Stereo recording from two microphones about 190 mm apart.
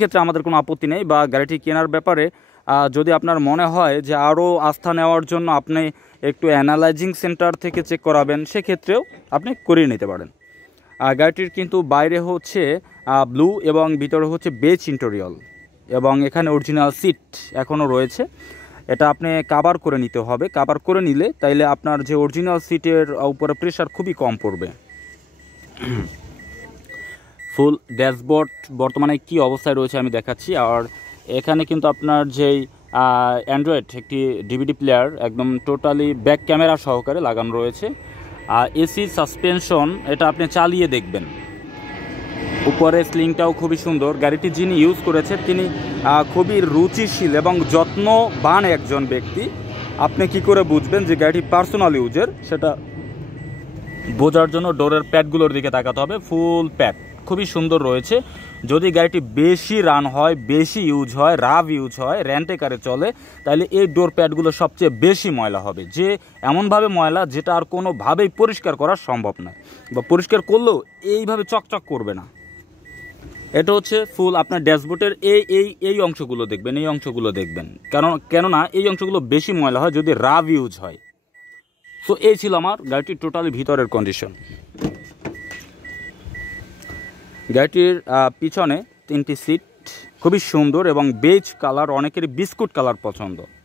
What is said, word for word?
ক্ষেত্রে আমাদের কোনো আপত্তি নেই, বা গাড়িটি কেনার ব্যাপারে যদি আপনার মনে হয় যে আরও আস্থা নেওয়ার জন্য আপনি একটু অ্যানালাইজিং সেন্টার থেকে চেক করাবেন, সেক্ষেত্রেও আপনি করিয়ে নিতে পারেন। গাড়িটির কিন্তু বাইরে হচ্ছে ব্লু এবং ভিতরে হচ্ছে বেজ ইন্টেরিয়র, এবং এখানে অরিজিনাল সিট এখনও রয়েছে। এটা আপনি কাভার করে নিতে হবে, কাভার করে নিলে তাইলে আপনার যে অরিজিনাল সিটের উপরে প্রেশার খুবই কম পড়বে। ফুল ড্যাশবোর্ড বর্তমানে কি অবস্থায় রয়েছে আমি দেখাচ্ছি। আর এখানে কিন্তু আপনার যেই অ্যান্ড্রয়েড একটি ডিভিডি প্লেয়ার একদম টোটালি ব্যাক ক্যামেরা সহকারে লাগানো রয়েছে। আর এসি সাসপেনশন এটা আপনি চালিয়ে দেখবেন। উপরে স্লিংটাও খুবই সুন্দর। গাড়িটি যিনি ইউজ করেছে তিনি খুবই রুচিশীল এবং যত্নবান একজন ব্যক্তি। আপনি কি করে বুঝবেন যে গাড়িটি পার্সোনাল ইউজের, সেটা বোঝার জন্য ডোরের প্যাডগুলোর দিকে তাকাতে হবে। ফুল প্যাড খুবই সুন্দর রয়েছে। যদি গাড়িটি বেশি রান হয়, বেশি ইউজ হয়, রাফ ইউজ হয়, রেন্টে কারে চলে, তাহলে এই ডোর প্যাডগুলো সবচেয়ে বেশি ময়লা হবে, যে এমনভাবে ময়লা যেটা আর কোনোভাবেই পরিষ্কার করা সম্ভব নয়, বা পরিষ্কার করলেও এইভাবে চকচক করবে না। এটা হচ্ছে ফুল আপনার ড্যাশবোর্ডের এই এই এই অংশগুলো দেখবেন, এই অংশগুলো দেখবেন, কারণ কেননা এই অংশগুলো বেশি ময়লা হয় যদি রাফ ইউজ হয়। সো এই ছিল আমার গাড়িটির টোটালি ভিতরের কন্ডিশন। গাড়িটির পিছনে তিনটি সিট খুবই সুন্দর এবং বেজ কালার, অনেকেরই বিস্কুট কালার পছন্দ।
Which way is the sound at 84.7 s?
50° left (ahead or behind).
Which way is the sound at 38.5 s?
20° left (ahead or behind).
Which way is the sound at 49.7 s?
30° left (ahead or behind).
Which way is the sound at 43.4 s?
5° left (ahead or behind).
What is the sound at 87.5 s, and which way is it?
Speech, 15° left (ahead or behind).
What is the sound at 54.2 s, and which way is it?
Speech, 10° left (ahead or behind).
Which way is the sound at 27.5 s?
5° left (ahead or behind).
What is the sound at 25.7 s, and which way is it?
Roaring cats, 10° left (ahead or behind).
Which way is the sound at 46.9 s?
15° left (ahead or behind).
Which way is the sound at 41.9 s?
50° left (ahead or behind).